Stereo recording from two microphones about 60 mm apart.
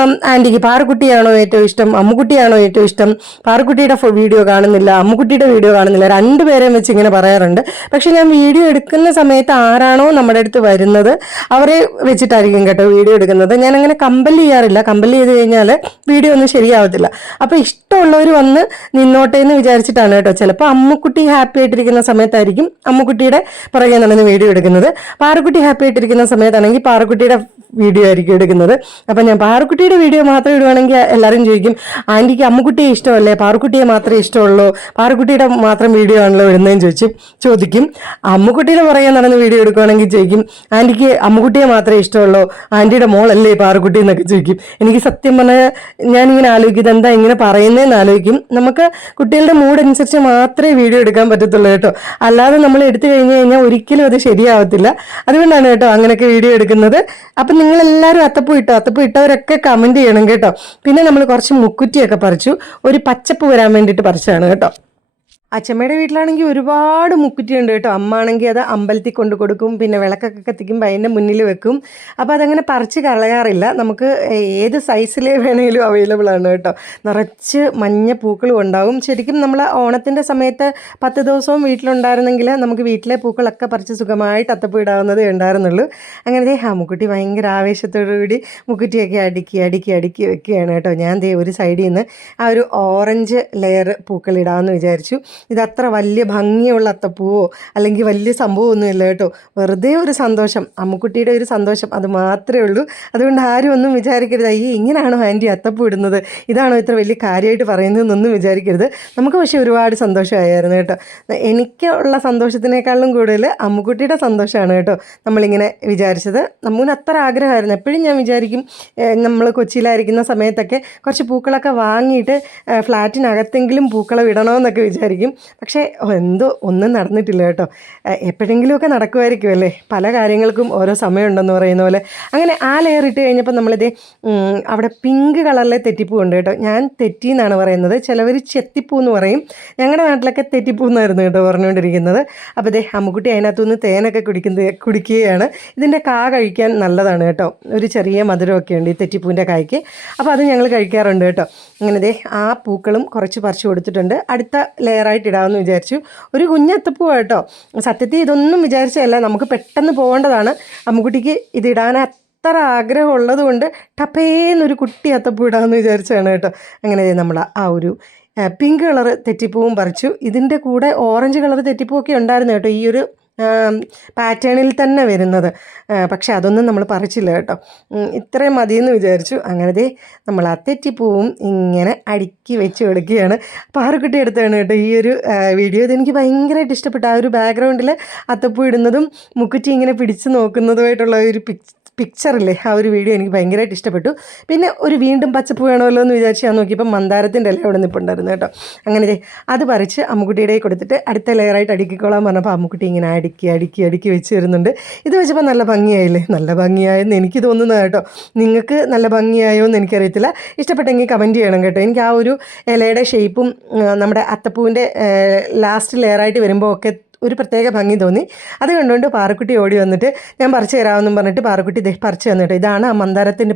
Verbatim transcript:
ആൻറ്റിക്ക് പാറുക്കുട്ടിയാണോ ഏറ്റവും ഇഷ്ടം, അമ്മുക്കുട്ടിയാണോ ഏറ്റവും ഇഷ്ടം, പാറുക്കുട്ടിയുടെ വീഡിയോ കാണുന്നില്ല, അമ്മുക്കുട്ടിയുടെ വീഡിയോ കാണുന്നില്ല, രണ്ടുപേരെയും വെച്ച് ഇങ്ങനെ പറയാറുണ്ട്. പക്ഷെ ഞാൻ വീഡിയോ എടുക്കുന്ന സമയത്ത് ആരാണോ നമ്മുടെ അടുത്ത് വരുന്നത് അവരെ വെച്ചിട്ടായിരിക്കും കേട്ടോ വീഡിയോ എടുക്കുന്നത്. ഞാൻ അങ്ങനെ കമ്പൽ ചെയ്യാറില്ല. കമ്പൽ ചെയ്ത് കഴിഞ്ഞാൽ വീഡിയോ ഒന്നും ശരിയാവത്തില്ല. അപ്പോൾ ഇഷ്ടമുള്ളവർ വന്ന് നിന്നോട്ടെ എന്ന് വിചാരിച്ചിട്ടാണ് കേട്ടോ. ചിലപ്പോൾ അമ്മുക്കുട്ടി ഹാപ്പി ആയിട്ടിരിക്കുന്ന സമയത്തായിരിക്കും അമ്മുക്കുട്ടിയുടെ പുറകെ നടന്ന് വീഡിയോ എടുക്കുന്നത്. പാറുക്കുട്ടി ഹാപ്പി ആയിട്ടിരിക്കുന്ന സമയത്താണെങ്കിൽ പാറുക്കുട്ടിയുടെ വീഡിയോ ആയിരിക്കും എടുക്കുന്നത്. അപ്പം ഞാൻ പാറുക്കുട്ടിയുടെ വീഡിയോ മാത്രം ഇടുവാണെങ്കിൽ എല്ലാവരും ചോദിക്കും, ആൻറ്റിക്ക് അമ്മുക്കുട്ടിയെ ഇഷ്ടമല്ലേ, പാറുക്കുട്ടിയെ മാത്രമേ ഇഷ്ടമുള്ളൂ, പാറുക്കുട്ടിയുടെ മാത്രം വീഡിയോ ആണല്ലോ ഇടുന്നതെന്ന് ചോദിച്ചു ചോദിക്കും അമ്മുക്കുട്ടിയുടെ പുറകെ നടന്ന് വീഡിയോ എടുക്കുകയാണെങ്കിൽ ചോദിക്കും, ആൻറ്റിക്ക് അമ്മുക്കുട്ടിയെ മാത്രമേ ഇഷ്ടമുള്ളൂ, ആൻറ്റിയുടെ മോളല്ലേ പാറുക്കുട്ടി എന്നൊക്കെ ചോദിക്കും. എനിക്ക് സത്യം പറഞ്ഞാൽ ഞാനിങ്ങനെ ആലോചിക്കും, ഇതെന്താ ഇങ്ങനെ പറയുന്നതെന്ന് ആലോചിക്കും. നമുക്ക് കുട്ടികളുടെ മൂഡ് അനുസരിച്ച് മാത്രമേ വീഡിയോ എടുക്കാൻ പറ്റത്തുള്ളൂ കേട്ടോ. അല്ലാതെ നമ്മൾ എടുത്തു കഴിഞ്ഞ് കഴിഞ്ഞാൽ ഒരിക്കലും അത് ശരിയാവത്തില്ല. അതുകൊണ്ടാണ് കേട്ടോ അങ്ങനെയൊക്കെ വീഡിയോ എടുക്കുന്നത്. അപ്പം നിങ്ങളെല്ലാവരും അത്തപ്പൂ ഇട്ടോ, അത്തപ്പൂ ഇട്ടവരൊക്കെ കമൻറ്റ് ചെയ്യണം കേട്ടോ. പിന്നെ നമ്മൾ കുറച്ച് മുക്കുറ്റിയൊക്കെ പറിച്ചു, ഒരു പച്ചപ്പ് വരാൻ വേണ്ടിയിട്ട് പറിച്ചതാണ് കേട്ടോ. അച്ഛമ്മയുടെ വീട്ടിലാണെങ്കിൽ ഒരുപാട് മുക്കുറ്റിയുണ്ട് കേട്ടോ. അമ്മ ആണെങ്കിൽ അത് അമ്പലത്തിൽ കൊണ്ട് കൊടുക്കും, പിന്നെ വിളക്കൊക്കെ കത്തിക്കുമ്പോൾ അതിൻ്റെ മുന്നിൽ വെക്കും. അപ്പോൾ അതങ്ങനെ പറിച്ച് കളയാറില്ല. നമുക്ക് ഏത് സൈസിൽ വേണമെങ്കിലും അവൈലബിൾ ആണ് കേട്ടോ. നിറച്ച് മഞ്ഞ പൂക്കളും ഉണ്ടാവും. ശരിക്കും നമ്മൾ ഓണത്തിൻ്റെ സമയത്ത് പത്ത് ദിവസവും വീട്ടിലുണ്ടായിരുന്നെങ്കിൽ നമുക്ക് വീട്ടിലെ പൂക്കളൊക്കെ പറിച്ച് സുഖമായിട്ട് അത്തപ്പൂ ഇടാവുന്നതേ ഉണ്ടായിരുന്നുള്ളൂ. അങ്ങനെ ആ മുക്കുറ്റി ഭയങ്കര ആവേശത്തോടു കൂടി മുക്കുറ്റിയൊക്കെ അടുക്കി അടുക്കി അടുക്കി വെക്കുകയാണ് കേട്ടോ. ഞാൻ ദേ ഒരു സൈഡിൽ നിന്ന് ആ ഒരു ഓറഞ്ച് ലെയർ പൂക്കൾ ഇടാമെന്ന് വിചാരിച്ചു. ഇതത്ര വലിയ ഭംഗിയുള്ള അത്തപ്പൂവോ അല്ലെങ്കിൽ വലിയ സംഭവമൊന്നുമില്ല കേട്ടോ. വെറുതെ ഒരു സന്തോഷം, അമ്മുക്കുട്ടിയുടെ ഒരു സന്തോഷം, അത് മാത്രമേ ഉള്ളൂ. അതുകൊണ്ട് ആരും ഒന്നും വിചാരിക്കരുത്, അയ്യേ ഇങ്ങനെയാണോ ആൻറ്റി അത്തപ്പൂ ഇടുന്നത്, ഇതാണോ ഇത്ര വലിയ കാര്യമായിട്ട് പറയുന്നതെന്നൊന്നും വിചാരിക്കരുത്. നമുക്ക് പക്ഷേ ഒരുപാട് സന്തോഷമായിരുന്നു കേട്ടോ. എനിക്കുള്ള സന്തോഷത്തിനേക്കാളും കൂടുതൽ അമ്മുക്കുട്ടിയുടെ സന്തോഷമാണ് കേട്ടോ നമ്മളിങ്ങനെ വിചാരിച്ചത്. നമ്മളിന് അത്ര ആഗ്രഹമായിരുന്നു. എപ്പോഴും ഞാൻ വിചാരിക്കും, നമ്മൾ കൊച്ചിയിലായിരിക്കുന്ന സമയത്തൊക്കെ കുറച്ച് പൂക്കളൊക്കെ വാങ്ങിയിട്ട് ഫ്ലാറ്റിനകത്തെങ്കിലും പൂക്കളം ഇടണമെന്നൊക്കെ വിചാരിക്കും. പക്ഷേ എന്തോ ഒന്നും നടന്നിട്ടില്ല കേട്ടോ. എപ്പോഴെങ്കിലുമൊക്കെ നടക്കുമായിരിക്കും അല്ലേ, പല കാര്യങ്ങൾക്കും ഓരോ സമയമുണ്ടെന്ന് പറയുന്ന പോലെ. അങ്ങനെ ആ ലെയർ ഇട്ട് കഴിഞ്ഞപ്പോൾ നമ്മളിത് അവിടെ പിങ്ക് കളറിലെ തെറ്റിപ്പൂ ഉണ്ട് കേട്ടോ. ഞാൻ തെറ്റി എന്നാണ് പറയുന്നത്, ചിലവർ ചെത്തിപ്പൂ എന്ന് പറയും. ഞങ്ങളുടെ നാട്ടിലൊക്കെ തെറ്റിപ്പൂ എന്നായിരുന്നു കേട്ടോ പറഞ്ഞുകൊണ്ടിരിക്കുന്നത്. അപ്പോൾ ഇതേ അമ്മുക്കുട്ടി അതിനകത്തുനിന്ന് തേനൊക്കെ കുടിക്കുന്നത് കുടിക്കുകയാണ്. ഇതിൻ്റെ കാ കഴിക്കാൻ നല്ലതാണ് കേട്ടോ, ഒരു ചെറിയ മധുരമൊക്കെ ഉണ്ട് ഈ തെറ്റിപ്പൂവിൻ്റെ കായ്ക്ക്. അപ്പോൾ അത് ഞങ്ങൾ കഴിക്കാറുണ്ട് കേട്ടോ. അങ്ങനെ ദേ ആ പൂക്കളും കുറച്ച് പറിച്ചു കൊടുത്തിട്ടുണ്ട്. അടുത്ത ലെയറായിട്ട് ഇടാമെന്ന് വിചാരിച്ചു. ഒരു കുഞ്ഞത്തപ്പൂ കേട്ടോ. സത്യത്തിൽ ഇതൊന്നും വിചാരിച്ചതല്ല, നമുക്ക് പെട്ടെന്ന് പോകേണ്ടതാണ്. അമ്മുക്കുട്ടിക്ക് ഇതിടാൻ അത്ര ആഗ്രഹമുള്ളത് കൊണ്ട് ടപ്പേന്നൊരു കുട്ടി അത്തപ്പൂ ഇടാമെന്ന് വിചാരിച്ചതാണ് കേട്ടോ. അങ്ങനെ നമ്മൾ ആ ഒരു പിങ്ക് കളർ തെറ്റിപ്പൂവും പറിച്ചു. ഇതിൻ്റെ കൂടെ ഓറഞ്ച് കളർ തെറ്റിപ്പൂവൊക്കെ ഉണ്ടായിരുന്നു കേട്ടോ, ഈ ഒരു പാറ്റേണിൽ തന്നെ വരുന്നത്. പക്ഷെ അതൊന്നും നമ്മൾ പറിച്ചില്ല കേട്ടോ, ഇത്രയും മതിയെന്ന് വിചാരിച്ചു. അങ്ങനെ നമ്മൾ ആ തെറ്റിപ്പൂവും ഇങ്ങനെ അടുക്കി വെച്ച് കൊടുക്കുകയാണ്. പാറുക്കുട്ടി എടുത്താണ് കേട്ടോ ഈ ഒരു വീഡിയോ. ഇതെനിക്ക് ഭയങ്കരമായിട്ട് ഇഷ്ടപ്പെട്ടു. ആ ഒരു ബാക്ക്ഗ്രൗണ്ടിൽ അത്തപ്പൂ ഇടുന്നതും മുക്കുറ്റി ഇങ്ങനെ പിടിച്ച് നോക്കുന്നതുമായിട്ടുള്ള ഒരു പിക്ചർ പിക്ചറില്ലേ, ആ ഒരു വീഡിയോ എനിക്ക് ഭയങ്കരമായിട്ട് ഇഷ്ടപ്പെട്ടു. പിന്നെ ഒരു വീണ്ടും പച്ചപ്പ് വേണമല്ലോ എന്ന് വിചാരിച്ച് ഞാൻ നോക്കിയപ്പോൾ മന്ദാരത്തിൻ്റെ ഇല അവിടെ നിൽപ്പുണ്ടായിരുന്നു കേട്ടോ. അങ്ങനെ അത് പറിച്ച് അമ്മുക്കുട്ടിയുടെ കൊടുത്തിട്ട് അടുത്ത ലെയറായിട്ട് അടുക്കിക്കോളാൻ പറഞ്ഞപ്പോൾ അമ്മുക്കുട്ടി ഇങ്ങനെ അടുക്കി അടുക്കി അടുക്കി വെച്ച് വരുന്നുണ്ട്. ഇത് വെച്ചപ്പോൾ നല്ല ഭംഗിയായില്ലേ, നല്ല ഭംഗിയായെന്ന് എനിക്ക് തോന്നുന്നത് കേട്ടോ. നിങ്ങൾക്ക് നല്ല ഭംഗിയായോ എന്ന് എനിക്കറിയത്തില്ല. ഇഷ്ടപ്പെട്ടെങ്കിൽ കമൻറ്റ് ചെയ്യണം കേട്ടോ. എനിക്ക് ആ ഒരു ഇലയുടെ ഷേപ്പും നമ്മുടെ അത്തപ്പൂവിൻ്റെ ലാസ്റ്റ് ലെയറായിട്ട് വരുമ്പോൾ ഒക്കെ ഒരു പ്രത്യേക ഭംഗി തോന്നി. അത് കണ്ടുകൊണ്ട് പാറുക്കുട്ടി ഓടി വന്നിട്ട് ഞാൻ പറിച്ചു തരാമെന്നും പറഞ്ഞിട്ട് പാറുക്കുട്ടി ദേ പറിച്ചു തന്നിട്ട്, ഇതാണ് ആ മന്ദാരത്തിൻ്റെ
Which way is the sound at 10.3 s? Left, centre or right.
Right.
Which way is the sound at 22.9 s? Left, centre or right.
Centre.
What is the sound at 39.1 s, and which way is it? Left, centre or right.
Speech, right.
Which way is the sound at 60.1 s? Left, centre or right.
Right.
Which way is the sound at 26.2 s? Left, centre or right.
Right.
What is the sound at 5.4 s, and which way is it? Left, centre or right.
A woman's voice, right.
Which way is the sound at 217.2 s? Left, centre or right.
Right.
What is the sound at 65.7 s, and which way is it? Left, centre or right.
Speech, right.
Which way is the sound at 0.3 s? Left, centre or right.
Right.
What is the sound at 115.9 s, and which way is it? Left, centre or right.
Speech, right.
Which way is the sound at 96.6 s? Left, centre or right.
Right.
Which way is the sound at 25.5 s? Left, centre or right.
Right.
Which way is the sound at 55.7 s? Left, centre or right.
Right.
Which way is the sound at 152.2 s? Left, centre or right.
Right.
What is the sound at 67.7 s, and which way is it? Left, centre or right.
A woman's voice, right.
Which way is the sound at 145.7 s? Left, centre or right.
Right.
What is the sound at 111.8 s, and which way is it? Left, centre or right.
Speech, right.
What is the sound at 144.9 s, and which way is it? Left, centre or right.
Speech, right.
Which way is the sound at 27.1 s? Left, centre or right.
Right.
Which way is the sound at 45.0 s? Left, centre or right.
Right.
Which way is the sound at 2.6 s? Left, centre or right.
Right.